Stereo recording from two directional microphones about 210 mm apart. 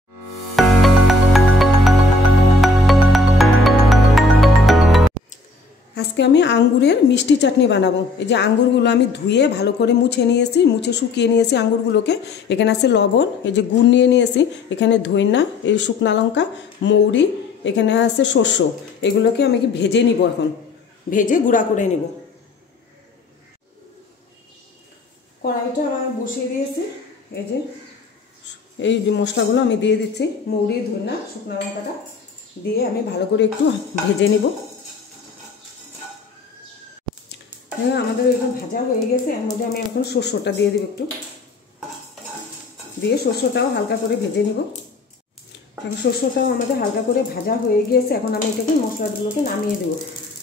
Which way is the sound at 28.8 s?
60° left (ahead or behind).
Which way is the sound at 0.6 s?
Centre (ahead or behind).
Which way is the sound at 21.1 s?
40° left (ahead or behind).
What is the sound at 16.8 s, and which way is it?
Speech, 60° left (ahead or behind).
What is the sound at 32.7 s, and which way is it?
A woman's voice, 50° left (ahead or behind).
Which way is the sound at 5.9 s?
55° left (ahead or behind).